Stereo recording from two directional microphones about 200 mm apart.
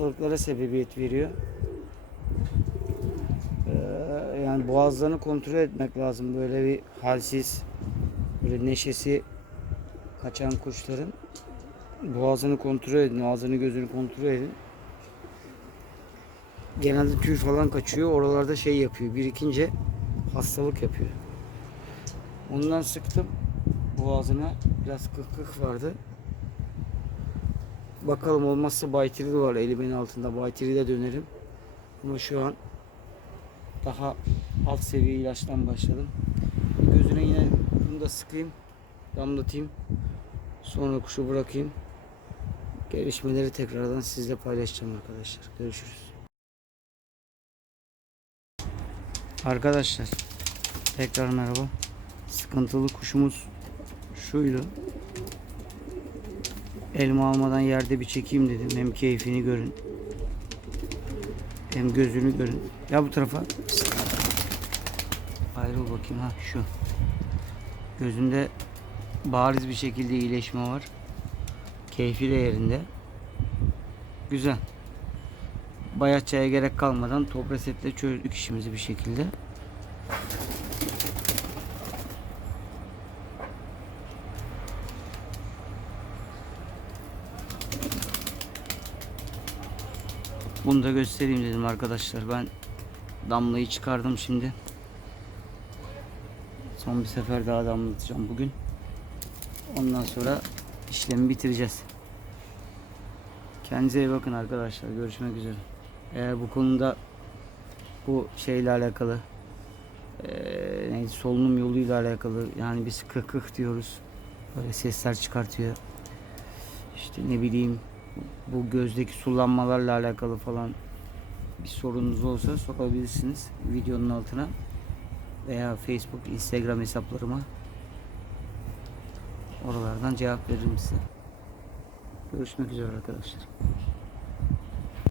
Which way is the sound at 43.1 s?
10° right (ahead or behind).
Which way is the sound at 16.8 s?
20° right (ahead or behind).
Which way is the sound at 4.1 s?
15° right (ahead or behind).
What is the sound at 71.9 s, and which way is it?
Speech, centre (ahead or behind).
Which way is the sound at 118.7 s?
5° right (ahead or behind).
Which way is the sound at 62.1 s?
5° right (ahead or behind).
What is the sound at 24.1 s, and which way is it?
Speech, 5° right (ahead or behind).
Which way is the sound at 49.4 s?
Centre (ahead or behind).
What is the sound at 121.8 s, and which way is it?
Speech, 5° right (ahead or behind).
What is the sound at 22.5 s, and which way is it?
Speech, 5° right (ahead or behind).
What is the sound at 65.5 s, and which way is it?
Speech, centre (ahead or behind).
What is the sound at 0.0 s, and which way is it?
Speech, 10° right (ahead or behind).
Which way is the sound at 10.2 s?
15° right (ahead or behind).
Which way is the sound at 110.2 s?
5° right (ahead or behind).